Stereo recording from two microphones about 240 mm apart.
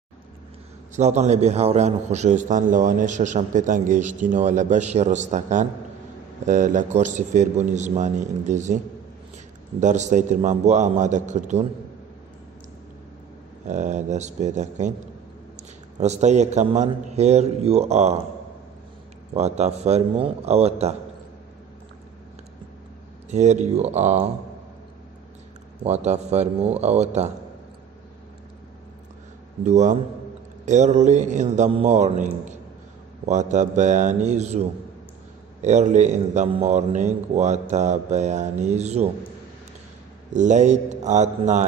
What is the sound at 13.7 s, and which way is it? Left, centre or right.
A man's voice, right.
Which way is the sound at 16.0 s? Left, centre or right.
Right.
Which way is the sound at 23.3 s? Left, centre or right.
Right.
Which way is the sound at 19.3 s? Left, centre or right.
Right.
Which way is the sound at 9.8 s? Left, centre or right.
Right.